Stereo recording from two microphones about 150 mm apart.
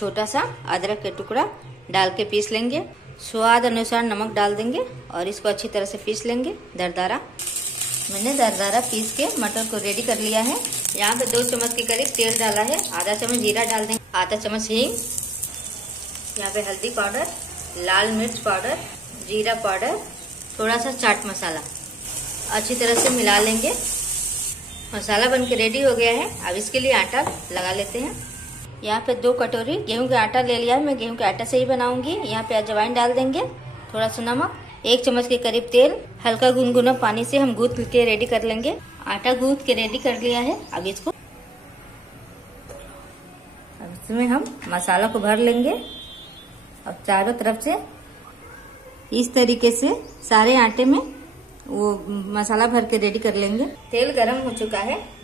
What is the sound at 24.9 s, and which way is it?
A woman's voice, centre (ahead or behind).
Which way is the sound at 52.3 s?
30° right (ahead or behind).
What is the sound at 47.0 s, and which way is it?
A woman's voice, 25° right (ahead or behind).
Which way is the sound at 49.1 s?
45° right (ahead or behind).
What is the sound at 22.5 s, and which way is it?
A woman's voice, 5° right (ahead or behind).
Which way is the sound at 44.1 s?
20° right (ahead or behind).